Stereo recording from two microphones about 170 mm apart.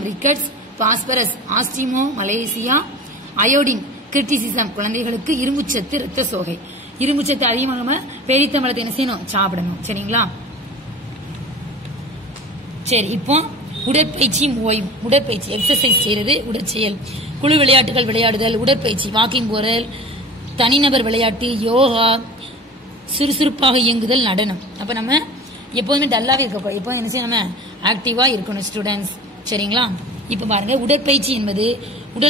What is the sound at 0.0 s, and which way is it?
A woman's voice, 50° right (ahead or behind).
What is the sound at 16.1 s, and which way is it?
A man's voice, 35° right (ahead or behind).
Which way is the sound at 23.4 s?
30° right (ahead or behind).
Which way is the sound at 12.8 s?
40° right (ahead or behind).